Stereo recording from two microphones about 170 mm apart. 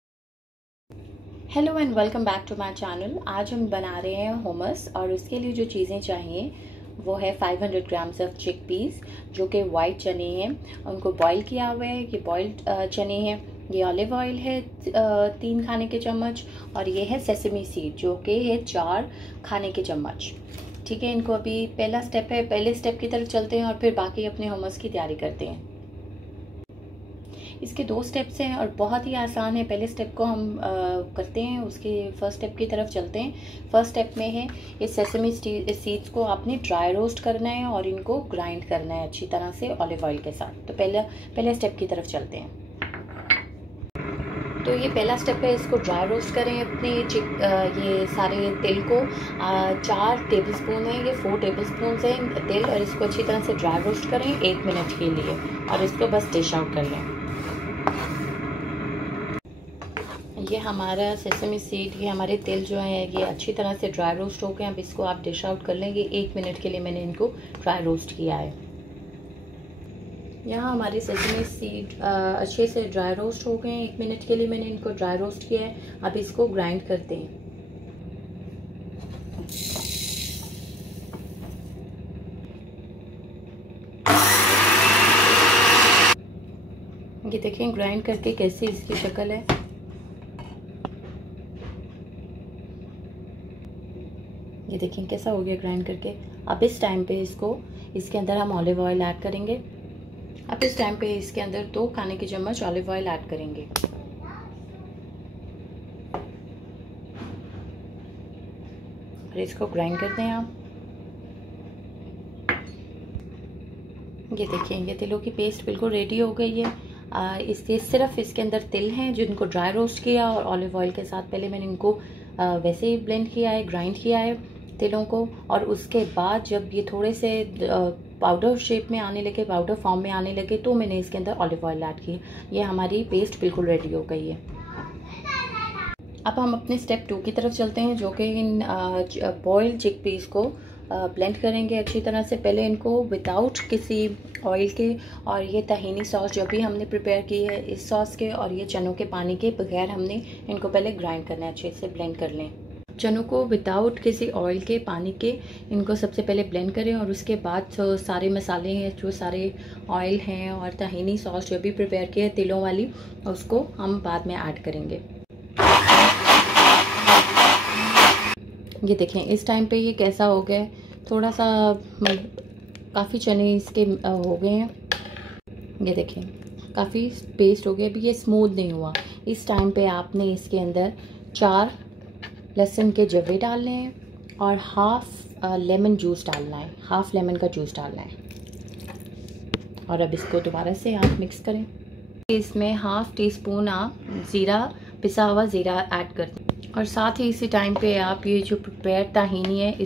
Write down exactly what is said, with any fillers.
Hello and welcome back to my channel. आज हम बना रहे हैं हुमस और उसके लिए जो चीज़ें चाहिए वो है पाँच सौ ग्राम्स ऑफ चिक पीस जो कि वाइट चने हैं, उनको बॉईल किया हुआ है। ये बॉइल्ड चने हैं। ये ऑलिव ऑयल है तीन खाने के चम्मच और ये है सेसमी सीड जो कि है चार खाने के चम्मच। ठीक है, इनको अभी पहला स्टेप है, पहले स्टेप की तरफ चलते हैं और फिर बाकी अपने हुमस की तैयारी करते हैं। इसके दो स्टेप्स हैं और बहुत ही आसान है। पहले स्टेप को हम आ, करते हैं, उसके फर्स्ट स्टेप की तरफ चलते हैं। फर्स्ट स्टेप में है इस सेसमी सीड्स को आपने ड्राई रोस्ट करना है और इनको ग्राइंड करना है अच्छी तरह से ऑलिव ऑयल के साथ। तो पहले पहले स्टेप की तरफ चलते हैं। तो ये पहला स्टेप है, इसको ड्राई रोस्ट करें अपने चिक आ, ये सारे तेल को। आ, चार टेबलस्पून है, ये फोर टेबलस्पून है तेल और इसको अच्छी तरह से ड्राई रोस्ट करें एक मिनट के लिए और इसको बस डिश आउट कर लें। ये हमारा सेसमी सीड, ये हमारे तेल जो है ये अच्छी तरह से ड्राई रोस्ट हो गए। अब इसको आप डिश आउट कर लेंगे। एक मिनट के लिए मैंने इनको ड्राई रोस्ट किया है। यहाँ हमारे सेसमी सीड अच्छे से ड्राई रोस्ट हो गए हैं। एक मिनट के लिए मैंने इनको ड्राई रोस्ट किया है। अब इसको ग्राइंड करते हैं। ये देखें ग्राइंड करके कैसी इसकी शक्ल है। ये देखें कैसा हो गया ग्राइंड करके। अब इस टाइम पे इसको इसके अंदर हम ऑलिव ऑयल ऐड करेंगे। अब इस टाइम पे इसके अंदर दो खाने के चम्मच ऑलिव ऑयल ऐड करेंगे। और इसको ग्राइंड करते हैं आप। ये देखिए ये तिलों की पेस्ट बिल्कुल रेडी हो गई है। आ, इसके सिर्फ इसके अंदर तिल हैं जिनको ड्राई रोस्ट किया और ऑलिव ऑयल के साथ पहले मैंने इनको आ, वैसे ही ब्लेंड किया है, ग्राइंड किया है तिलों को। और उसके बाद जब ये थोड़े से पाउडर शेप में आने लगे, पाउडर फॉर्म में आने लगे, तो मैंने इसके अंदर ऑलिव ऑयल ऐड की। ये हमारी पेस्ट बिल्कुल रेडी हो गई है। अब हम अपने स्टेप टू की तरफ चलते हैं जो कि इन बॉइल्ड चिक पीस को ब्लेंड करेंगे अच्छी तरह से। पहले इनको विदाउट किसी ऑयल के और ये तहीनी सॉस जो भी हमने प्रिपेयर की है इस सॉस के और ये चनों के पानी के बगैर हमने इनको पहले ग्राइंड करना है, अच्छे से ब्लेंड कर लें। चनों को विदाउट किसी ऑयल के, पानी के इनको सबसे पहले ब्लेंड करें और उसके बाद जो सारे मसाले हैं, जो सारे ऑयल हैं और तहीनी सॉस जो भी प्रिपेयर की है तिलों वाली, उसको हम बाद में ऐड करेंगे। ये देखें इस टाइम पे ये कैसा हो गया, थोड़ा सा काफ़ी चने इसके हो गए हैं। ये देखें काफ़ी पेस्ट हो गया, अभी ये स्मूथ नहीं हुआ। इस टाइम पे आपने इसके अंदर चार लहसुन के जवे डालने हैं और हाफ लेमन जूस डालना है, हाफ लेमन का जूस डालना है। और अब इसको दोबारा से आप मिक्स करें। इसमें हाफ टी स्पून आप ज़ीरा, पिसा हुआ ज़ीरा ऐड कर दें और साथ ही इसी टाइम पे आप ये जो प्रिपेयर ताहीनी है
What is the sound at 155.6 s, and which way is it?
A woman's voice, centre (ahead or behind).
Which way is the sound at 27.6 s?
5° right (ahead or behind).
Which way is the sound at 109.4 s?
Centre (ahead or behind).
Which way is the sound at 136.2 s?
5° right (ahead or behind).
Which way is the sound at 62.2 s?
5° right (ahead or behind).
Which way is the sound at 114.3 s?
10° right (ahead or behind).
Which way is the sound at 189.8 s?
30° right (ahead or behind).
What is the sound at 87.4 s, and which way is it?
A woman's voice, 10° right (ahead or behind).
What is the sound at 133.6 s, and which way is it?
A woman's voice, 15° right (ahead or behind).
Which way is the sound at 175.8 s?
30° right (ahead or behind).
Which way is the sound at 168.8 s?
25° right (ahead or behind).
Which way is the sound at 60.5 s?
5° right (ahead or behind).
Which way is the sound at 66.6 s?
5° right (ahead or behind).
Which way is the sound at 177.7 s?
25° right (ahead or behind).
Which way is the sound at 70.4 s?
15° right (ahead or behind).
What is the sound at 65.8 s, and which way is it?
Speech, 5° right (ahead or behind).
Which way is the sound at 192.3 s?
5° left (ahead or behind).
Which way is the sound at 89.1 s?
10° right (ahead or behind).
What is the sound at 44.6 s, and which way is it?
Speech, centre (ahead or behind).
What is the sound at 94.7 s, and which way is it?
A woman's voice, 20° right (ahead or behind).